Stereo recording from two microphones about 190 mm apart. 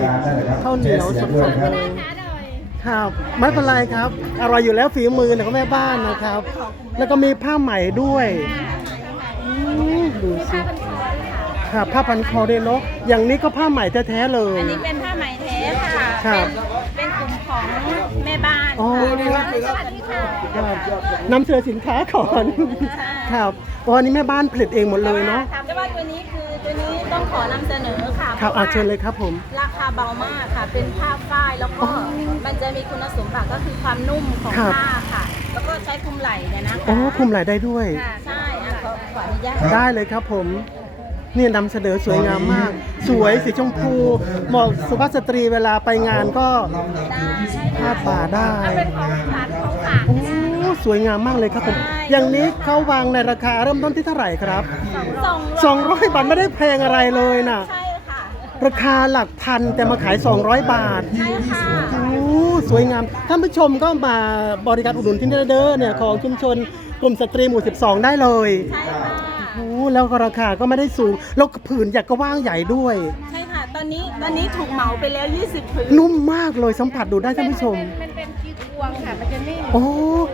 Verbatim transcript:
ข้าวเหนียวสดๆเลยครับไม่เป็นไรครับอร่อยอยู่แล้วฝีมือของแม่บ้านนะครับแล้วก็มีผ้าไหมด้วยดูสิค่ะผ้าพันคอเดโนะอย่างนี้ก็ผ้าไหมแท้ๆเลยอันนี้เป็นผ้าไหมแท้ค่ะเป็นกลุ่มของแม่บ้านอ๋อน้ำเสือสินค้าก่อนครับวันนี้แม่บ้านผลิตเองหมดเลยเนาะแต่ว่าตัวนี้คือตัวนี้ต้องขอนำเสนอค่ะครับอาเชิญเลยครับผมราคาเบามากค่ะเป็นผ้าฝ้ายแล้วก็มันจะมีคุณสมบัติก็คือความนุ่มของผ้าค่ะแล้วก็ใช้คลุมไหล่เนี่ยนะอ๋อคลุมไหล่ได้ด้วยใช่ขออนุญาตได้เลยครับผมนี่นำเสนอสวยงามมากสวยสีชมพูเหมาะสุภาพสตรีเวลาไปงานก็ผ้าป่าได้เป็นของฝากของฝากโอ้สวยงามมากเลยครับผมอย่างนี้เขาวางในราคาเริ่มต้นที่เท่าไหร่ครับสองร้อยบาทไม่ได้แพงอะไรเลยนะใช่ค่ะราคาหลักพันแต่มาขายสองร้อยบาทใช่ค่ะโอ้สวยงามท่านผู้ชมก็มาบริการอุดหนุนที่นี่เด้อเนี่ยของชุมชนกลุ่มสตรีหมู่สิบสองได้เลยใช่ค่ะโอ้แล้วก็ราคาก็ไม่ได้สูงแล้วผืนใหญ่ก็ว่างใหญ่ด้วยใช่ค่ะตอนนี้ตอนนี้ถูกเหมาไปแล้วยี่สิบผืนนุ่มมากเลยสัมผัสดูได้ท่านผู้ชมมันเป็นกีกวงค่ะมันจะนิ่มโอ้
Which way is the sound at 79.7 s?
15° left (ahead or behind).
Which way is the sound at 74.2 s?
15° left (ahead or behind).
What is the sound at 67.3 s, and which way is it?
A woman's voice, 25° left (ahead or behind).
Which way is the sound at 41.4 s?
20° left (ahead or behind).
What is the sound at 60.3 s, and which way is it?
A woman's voice, 15° left (ahead or behind).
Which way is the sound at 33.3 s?
15° left (ahead or behind).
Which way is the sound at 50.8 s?
15° left (ahead or behind).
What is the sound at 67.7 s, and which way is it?
Speech, 10° left (ahead or behind).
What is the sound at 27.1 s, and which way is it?
Speech, 15° left (ahead or behind).